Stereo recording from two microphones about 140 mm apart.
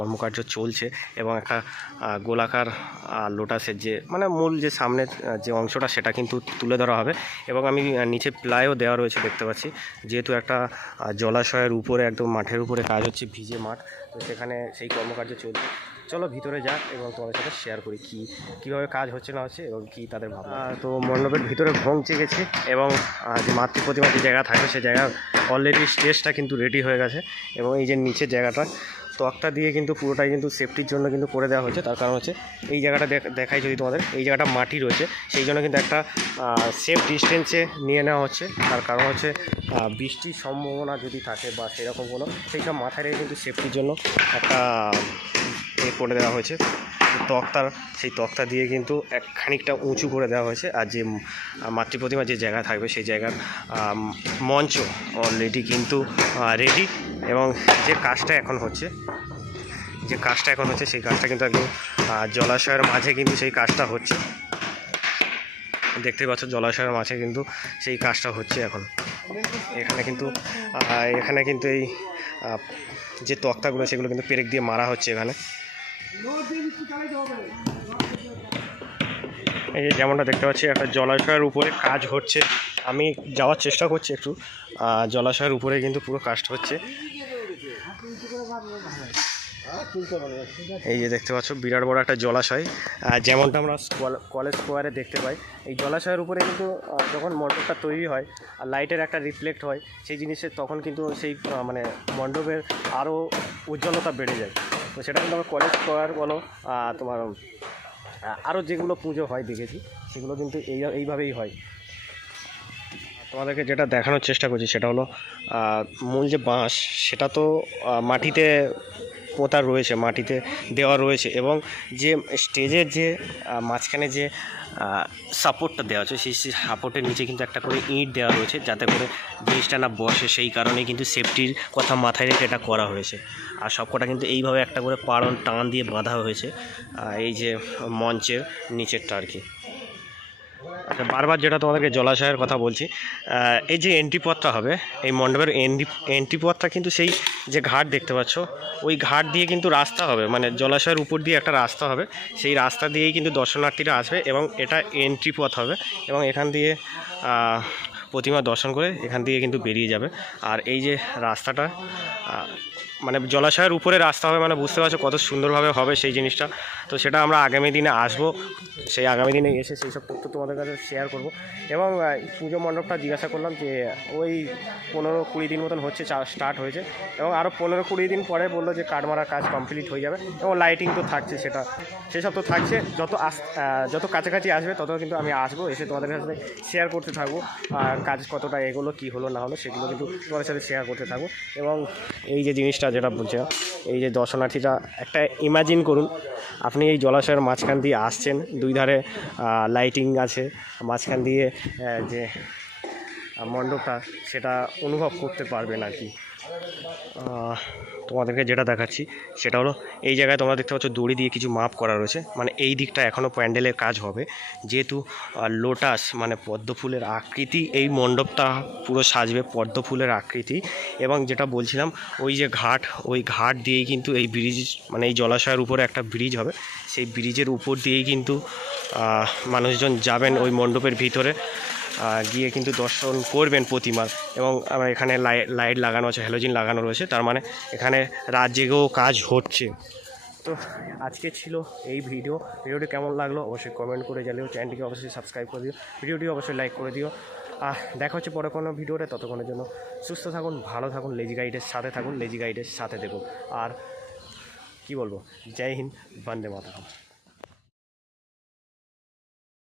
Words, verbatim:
কর্মকার্য চলছে এবং একটা গোলাকার লোটাসের যে মানে মূল যে সামনের যে অংশটা সেটা কিন্তু তুলে ধরা হবে এবং আমি নিচে প্লাইও দেওয়া রয়েছে দেখতে পাচ্ছি, যেহেতু একটা জলাশয়ের উপরে একদম মাঠের উপরে কাজ হচ্ছে, ভিজে মাঠ, তো সেখানে সেই কর্মকার্য চলছে। চলো ভিতরে যাক এবং তোমাদের সাথে শেয়ার করি কী কীভাবে কাজ হচ্ছে না হচ্ছে এবং কী তাদের ভাবনা। তো মণ্ডপের ভিতরে পৌঁছে গেছি এবং যে মাতৃ প্রতিমার যে জায়গা থাকবে সেই জায়গা অলরেডি স্টেজটা কিন্তু রেডি হয়ে গেছে এবং এই যে নিচের জায়গাটা তক্তা দিয়ে কিন্তু পুরোটাই কিন্তু সেফটির জন্য কিন্তু করে দেওয়া হয়েছে। তার কারণ হচ্ছে এই জায়গাটা দেখাই যদি তোমাদের, এই জায়গাটা মাটি রয়েছে, সেই জন্য কিন্তু একটা সেফ ডিস্টেন্সে নিয়ে নেওয়া হচ্ছে। তার কারণ হচ্ছে বৃষ্টির সম্ভাবনা যদি থাকে বা সেরকম কোনো, সেই সব মাথায় রেখে কিন্তু সেফটির জন্য একটা এ করে দেওয়া হয়েছে তক্তার, সেই তক্তা দিয়ে কিন্তু এক খানিকটা উঁচু করে দেওয়া হয়েছে। আর যে মাতৃ প্রতিমা যে জায়গা থাকবে সেই জায়গার মঞ্চ অলরেডি কিন্তু রেডি এবং যে কাজটা এখন হচ্ছে যে কাজটা এখন হচ্ছে সেই কাজটা কিন্তু একদম জলাশয়ের মাঝে কিন্তু সেই কাজটা হচ্ছে, দেখতেই পাচ্ছ জলাশয়ের মাঝে কিন্তু সেই কাজটা হচ্ছে এখন। এখানে কিন্তু এখানে কিন্তু এই যে তক্তাগুলো সেগুলো কিন্তু পেরেক দিয়ে মারা হচ্ছে এখানে। এই যে যেমনটা দেখতে পাচ্ছি একটা জলাশয়ের উপরে কাজ হচ্ছে, আমি যাওয়ার চেষ্টা করছি একটু, জলাশয়ের উপরে কিন্তু পুরো কাজটা হচ্ছে। এই যে দেখতে পাচ্ছ বিরাট বড় একটা জলাশয়, যেমনটা আমরা কলেজ স্কোয়ারে দেখতে পাই। এই জলাশয়ের উপরে কিন্তু যখন মণ্ডপটা তৈরি হয় আর লাইটের একটা রিফ্লেক্ট হয় সেই জিনিসের, তখন কিন্তু সেই মানে মণ্ডপের আরও উজ্জ্বলতা বেড়ে যায়। তো সেটা কিন্তু আমরা কলেজ স্কোয়ার বলো তোমার আরও যেগুলো পুজো হয় দেখেছি সেগুলো কিন্তু এই এইভাবেই হয়। তোমাদেরকে যেটা দেখানোর চেষ্টা করছি সেটা হলো মূল যে বাঁশ সেটা তো মাটিতে পোতা রয়েছে, মাটিতে দেওয়া রয়েছে এবং যে স্টেজের যে মাঝখানে যে সাপোর্টটা দেওয়া আছে সেই সাপোর্টের নিচে কিন্তু একটা করে ইঁট দেওয়া রয়েছে যাতে করে জিনিসটা না বসে, সেই কারণেই কিন্তু সেফটির কথা মাথায় রেখে এটা করা হয়েছে। আর সবকটা কিন্তু এইভাবে একটা করে পাড়ন টান দিয়ে বাঁধা হয়েছে এই যে মঞ্চের নিচেরটা আর কি। আচ্ছা, বারবার যেটা তোমাদেরকে জলাশয়ের কথা বলছি, এই যে এন্ট্রি পথটা হবে এই মণ্ডপের এন্ট্রি এন্ট্রি পথটা কিন্তু সেই যে ঘাট দেখতে পাচ্ছ ওই ঘাট দিয়ে কিন্তু রাস্তা হবে, মানে জলাশয়ের উপর দিয়ে একটা রাস্তা হবে, সেই রাস্তা দিয়েই কিন্তু দর্শনার্থীরা আসবে এবং এটা এন্ট্রি পথ হবে এবং এখান দিয়ে প্রতিমা দর্শন করে এখান দিয়ে কিন্তু বেরিয়ে যাবে। আর এই যে রাস্তাটা মানে জলাশয়ের উপরে রাস্তা হবে, মানে বুঝতে পারছো কত সুন্দরভাবে হবে সেই জিনিসটা। তো সেটা আমরা আগামী দিনে আসবো, সেই আগামী দিনে এসে সেই সব তথ্য তোমাদের কাছে শেয়ার করব। এবং পুজো মণ্ডপটা জিজ্ঞাসা করলাম যে ওই পনেরো কুড়ি দিন মতন হচ্ছে স্টার্ট হয়েছে এবং আরও পনেরো কুড়ি দিন পরে বললো যে কাঠমারার কাজ কমপ্লিট হয়ে যাবে এবং লাইটিং তো থাকছে, সেটা সেসব তো থাকছে। যত আস যত কাছাকাছি আসবে তত কিন্তু আমি আসবো, এসে তোমাদের কাছে শেয়ার করতে থাকবো আর কাজ কতটা এগোলো কী হলো না হলো সেগুলো কিন্তু তোমাদের সাথে শেয়ার করতে থাকবো। এবং এই যে জিনিসটা যেটা বলছে, এই যে দর্শনার্থীরা একটা ইমাজিন করুন, আপনি এই জলাশয়ের মাঝখান দিয়ে আসছেন, দুই ধারে লাইটিং আছে, মাঝখান দিয়ে যে মণ্ডপটা সেটা অনুভব করতে পারবেন আর কি। তোমাদেরকে যেটা দেখাচ্ছি সেটা হলো এই জায়গায় তোমরা দেখতে পাচ্ছ দড়ি দিয়ে কিছু মাপ করা রয়েছে, মানে এই দিকটা এখনও প্যান্ডেলের কাজ হবে, যেহেতু লোটাস মানে পদ্ম ফুলের আকৃতি এই মণ্ডপটা পুরো সাজবে পদ্ম ফুলের আকৃতি। এবং যেটা বলছিলাম ওই যে ঘাট, ওই ঘাট দিয়েই কিন্তু এই ব্রিজ মানে এই জলাশয়ের উপরে একটা ব্রিজ হবে, সেই ব্রিজের উপর দিয়েই কিন্তু মানুষজন যাবেন ওই মণ্ডপের ভিতরে গিয়ে কিন্তু দর্শন করবেন প্রতিমার। এবং আমার এখানে লাইট লাগানো আছে, হ্যালোজিন লাগানো রয়েছে, তার মানে এখানে রাত জেগেও কাজ হচ্ছে। তো আজকে ছিল এই ভিডিও, ভিডিওটি কেমন লাগলো অবশ্যই কমেন্ট করে জানিও, চ্যানেলটিকে অবশ্যই সাবস্ক্রাইব করে দিও, ভিডিওটি অবশ্যই লাইক করে দিও। আর দেখা হচ্ছে পরে কোনো ভিডিওতে, ততক্ষণের জন্য সুস্থ থাকুন, ভালো থাকুন, লেজি গাইডের সাথে থাকুন, লেজি গাইডের সাথে দেখুন। আর কি বলবো, জয় হিন্দ, বন্দে মাতরম।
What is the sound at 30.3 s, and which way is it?
Speech, 20° right (ahead or behind).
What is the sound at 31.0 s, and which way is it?
Speech, 10° right (ahead or behind).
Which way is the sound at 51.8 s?
Centre (ahead or behind).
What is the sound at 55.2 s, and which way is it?
Speech, 15° right (ahead or behind).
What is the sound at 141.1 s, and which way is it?
Speech, centre (ahead or behind).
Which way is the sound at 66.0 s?
10° right (ahead or behind).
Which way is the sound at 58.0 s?
15° right (ahead or behind).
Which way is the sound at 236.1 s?
5° right (ahead or behind).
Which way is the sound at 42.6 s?
20° right (ahead or behind).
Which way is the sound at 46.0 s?
5° right (ahead or behind).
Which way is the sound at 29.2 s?
15° right (ahead or behind).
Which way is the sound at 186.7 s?
15° right (ahead or behind).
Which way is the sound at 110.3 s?
25° right (ahead or behind).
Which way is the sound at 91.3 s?
5° right (ahead or behind).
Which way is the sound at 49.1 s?
5° right (ahead or behind).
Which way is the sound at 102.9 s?
5° right (ahead or behind).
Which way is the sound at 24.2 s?
10° right (ahead or behind).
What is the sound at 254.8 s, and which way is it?
Speech, 15° right (ahead or behind).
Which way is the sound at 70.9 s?
15° right (ahead or behind).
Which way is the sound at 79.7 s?
5° right (ahead or behind).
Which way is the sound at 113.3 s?
5° left (ahead or behind).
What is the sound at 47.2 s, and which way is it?
Speech, 20° right (ahead or behind).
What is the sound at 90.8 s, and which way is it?
Speech, 20° right (ahead or behind).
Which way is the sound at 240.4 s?
20° right (ahead or behind).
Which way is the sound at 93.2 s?
75° right (ahead or behind).